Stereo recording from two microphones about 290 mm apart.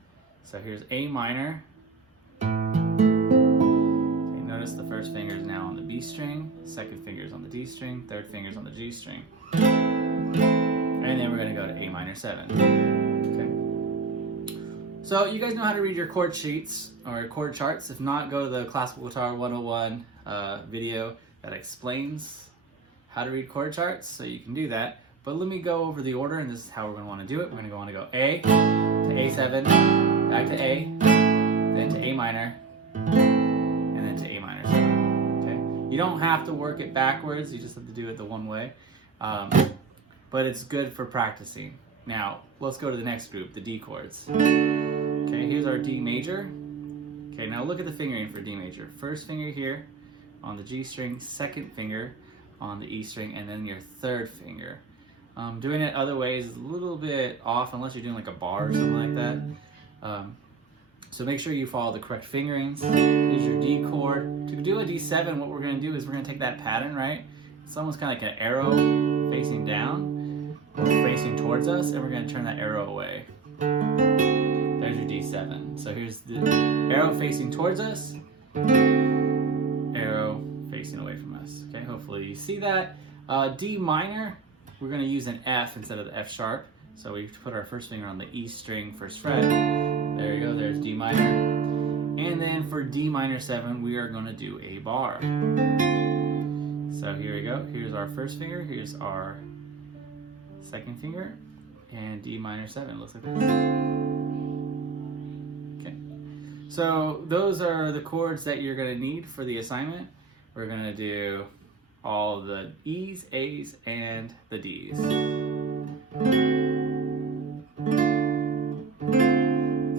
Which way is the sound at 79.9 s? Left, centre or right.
Centre.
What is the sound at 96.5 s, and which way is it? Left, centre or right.
Speech, centre.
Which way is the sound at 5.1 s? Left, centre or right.
Centre.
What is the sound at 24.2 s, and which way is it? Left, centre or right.
Speech, centre.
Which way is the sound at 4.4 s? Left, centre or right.
Centre.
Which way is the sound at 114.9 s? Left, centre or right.
Right.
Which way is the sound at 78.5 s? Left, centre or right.
Right.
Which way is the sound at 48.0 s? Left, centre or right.
Centre.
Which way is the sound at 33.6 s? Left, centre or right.
Right.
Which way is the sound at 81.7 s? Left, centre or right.
Centre.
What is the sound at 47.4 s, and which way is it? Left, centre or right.
Speech, centre.